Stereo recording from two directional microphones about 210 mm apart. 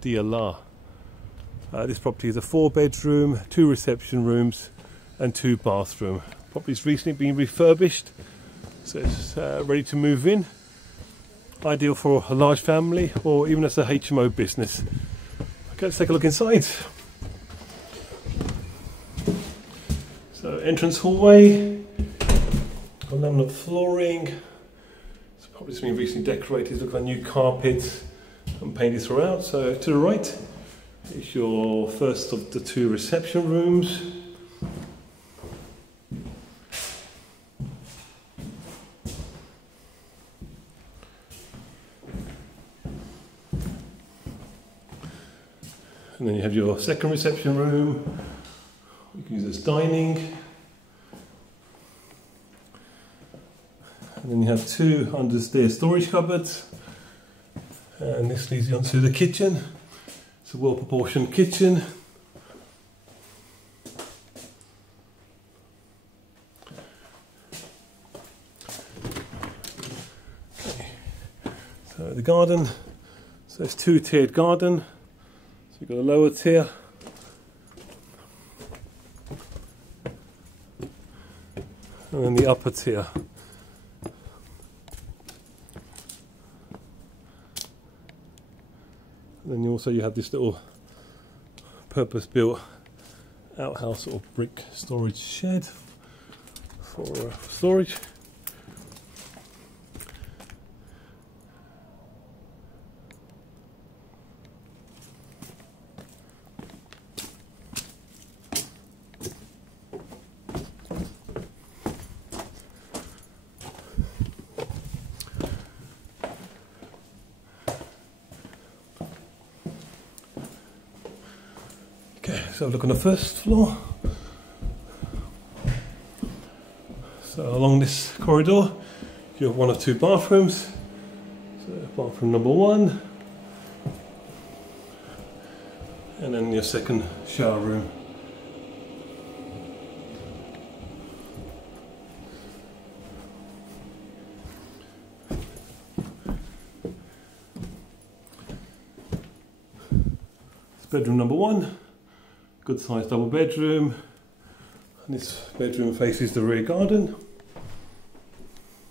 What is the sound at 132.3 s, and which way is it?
Speech, 5° right (ahead or behind).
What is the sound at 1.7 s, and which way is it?
Speech, 10° right (ahead or behind).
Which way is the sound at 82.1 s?
15° right (ahead or behind).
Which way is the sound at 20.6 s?
5° right (ahead or behind).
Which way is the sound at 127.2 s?
5° right (ahead or behind).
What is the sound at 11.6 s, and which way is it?
Speech, 10° right (ahead or behind).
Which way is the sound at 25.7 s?
Centre (ahead or behind).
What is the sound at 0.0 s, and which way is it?
Speech, 5° right (ahead or behind).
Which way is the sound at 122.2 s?
5° right (ahead or behind).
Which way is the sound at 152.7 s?
5° right (ahead or behind).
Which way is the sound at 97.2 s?
10° left (ahead or behind).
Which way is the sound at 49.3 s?
5° right (ahead or behind).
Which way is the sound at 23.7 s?
Centre (ahead or behind).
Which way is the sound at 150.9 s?
10° right (ahead or behind).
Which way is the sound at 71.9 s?
15° right (ahead or behind).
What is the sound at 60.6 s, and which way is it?
Speech, 5° right (ahead or behind).